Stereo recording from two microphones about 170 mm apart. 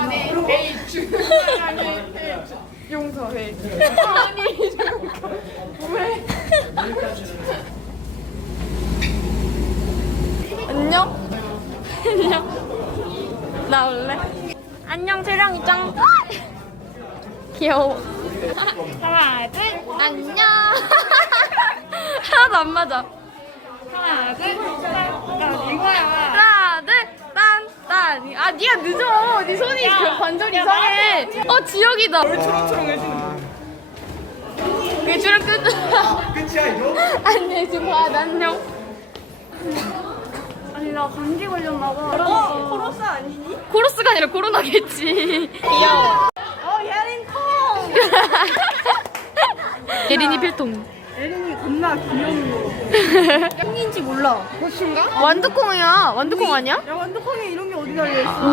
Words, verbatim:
회의주. 회의주. 용서 회의주. 아니 왜? 안녕? 안녕. 나올래? 안녕 채령이 짱. 귀여워. 하나 둘. 안녕. 하나도 안 맞아. 하나 둘. 난 이거야. 하나 둘. 딴 딴. 아 네가 늦어. 네 손이 그 관절 이상해. 어 지역이다. 왜 초롱초롱해지는? 그게 줄을 끝. 끝이야 이거? 안녕 지금 안녕. 아니 나 감기 걸렸나 봐. 어? 코로스 아니니? 코로스가 아니라 코로나겠지. 귀여워. 어 예린통. 예린이 필통. 예린이 겁나 귀여운 거. 콩인지 몰라. 그것인가? 완두콩이야. 완두콩 아니야? 야 완두콩에 이런 게 어디 달려있어?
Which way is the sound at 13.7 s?
90° left.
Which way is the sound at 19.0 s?
45° left (ahead or behind).